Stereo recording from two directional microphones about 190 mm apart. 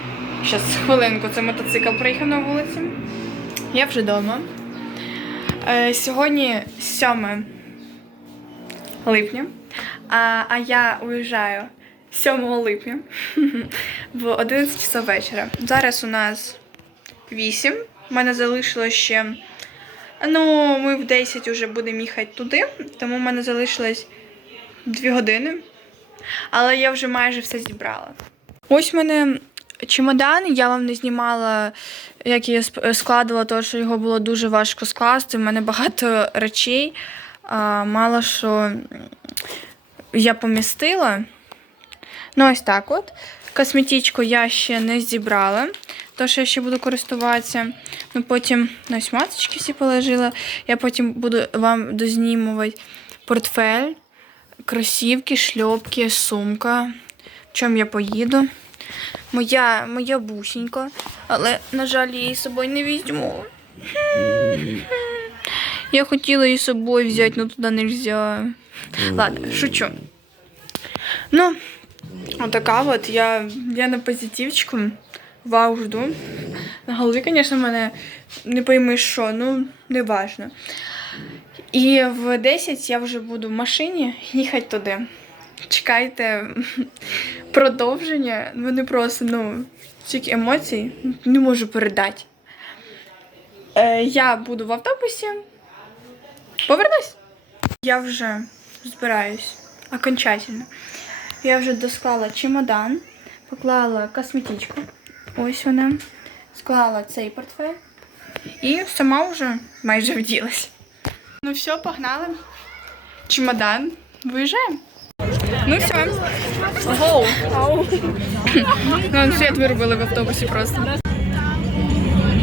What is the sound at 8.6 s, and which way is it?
Speech, 10° left (ahead or behind).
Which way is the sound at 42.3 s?
15° left (ahead or behind).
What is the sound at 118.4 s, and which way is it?
Speech, 5° left (ahead or behind).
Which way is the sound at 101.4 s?
15° right (ahead or behind).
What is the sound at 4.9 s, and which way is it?
Music, centre (ahead or behind).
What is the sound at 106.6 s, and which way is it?
A woman's voice, 45° right (ahead or behind).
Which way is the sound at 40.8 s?
10° left (ahead or behind).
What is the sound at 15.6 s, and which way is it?
Speech, 15° left (ahead or behind).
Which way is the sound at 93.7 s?
35° left (ahead or behind).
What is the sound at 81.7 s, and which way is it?
A woman's voice, 20° left (ahead or behind).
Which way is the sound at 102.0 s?
30° right (ahead or behind).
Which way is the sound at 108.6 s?
15° left (ahead or behind).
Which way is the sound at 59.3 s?
15° left (ahead or behind).